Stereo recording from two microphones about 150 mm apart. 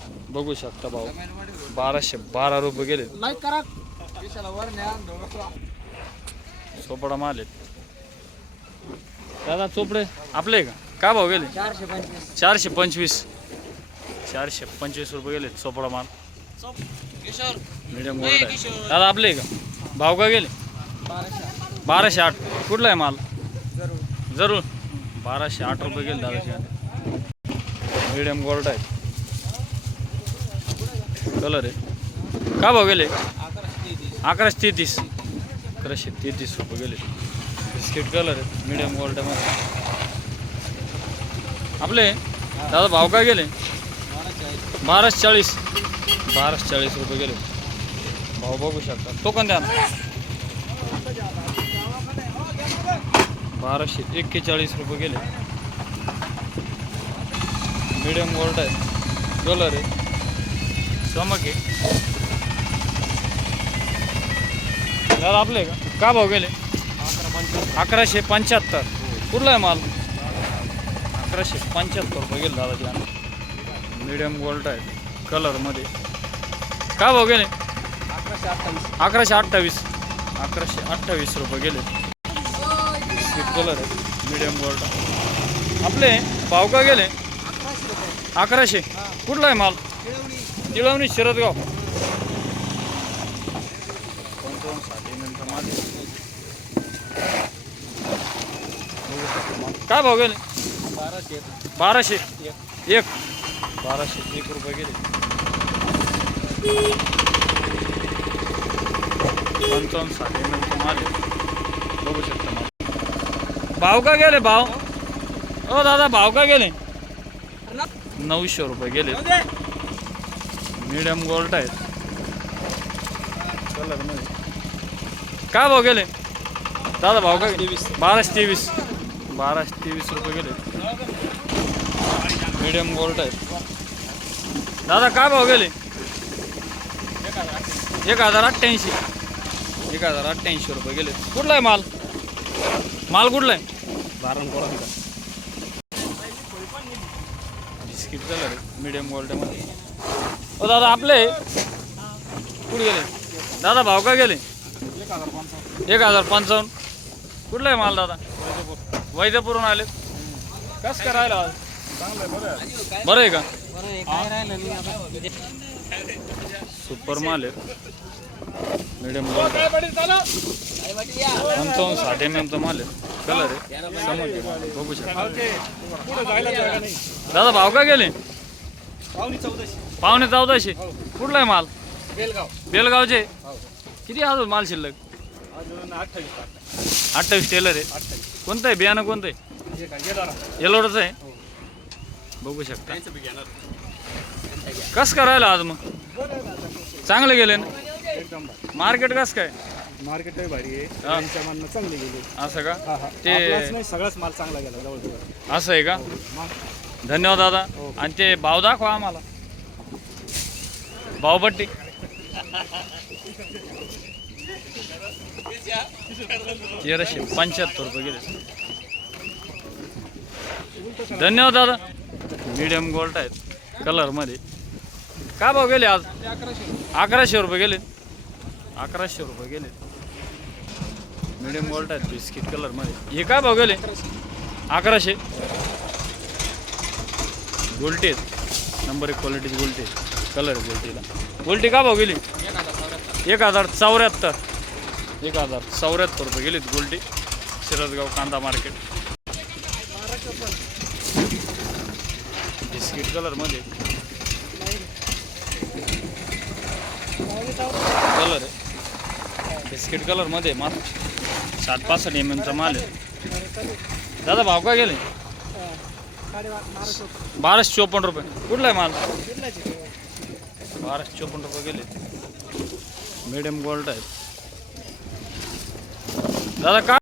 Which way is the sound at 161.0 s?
30° right (ahead or behind).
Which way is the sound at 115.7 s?
30° right (ahead or behind).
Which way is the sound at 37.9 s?
5° right (ahead or behind).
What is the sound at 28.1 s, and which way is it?
Speech, 15° right (ahead or behind).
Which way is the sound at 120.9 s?
25° right (ahead or behind).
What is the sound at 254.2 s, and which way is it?
Engine, 70° right (ahead or behind).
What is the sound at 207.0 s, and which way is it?
Speech, 15° right (ahead or behind).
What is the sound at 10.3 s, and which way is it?
Speech, 30° right (ahead or behind).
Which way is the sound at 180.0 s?
5° right (ahead or behind).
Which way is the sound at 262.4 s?
10° right (ahead or behind).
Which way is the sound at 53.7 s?
10° right (ahead or behind).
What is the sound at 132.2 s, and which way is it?
Speech, 10° right (ahead or behind).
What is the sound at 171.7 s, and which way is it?
Speech, 30° right (ahead or behind).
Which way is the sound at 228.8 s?
10° left (ahead or behind).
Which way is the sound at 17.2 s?
55° right (ahead or behind).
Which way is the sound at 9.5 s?
45° right (ahead or behind).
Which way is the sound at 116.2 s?
50° right (ahead or behind).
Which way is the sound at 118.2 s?
20° right (ahead or behind).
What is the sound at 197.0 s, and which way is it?
A man's voice, 20° right (ahead or behind).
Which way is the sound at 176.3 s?
35° left (ahead or behind).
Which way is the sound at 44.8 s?
30° right (ahead or behind).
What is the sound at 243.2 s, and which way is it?
Speech, 20° right (ahead or behind).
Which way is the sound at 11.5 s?
35° right (ahead or behind).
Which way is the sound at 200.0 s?
55° left (ahead or behind).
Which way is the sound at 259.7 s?
15° right (ahead or behind).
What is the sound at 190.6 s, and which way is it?
Speech, 5° right (ahead or behind).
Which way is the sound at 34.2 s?
15° right (ahead or behind).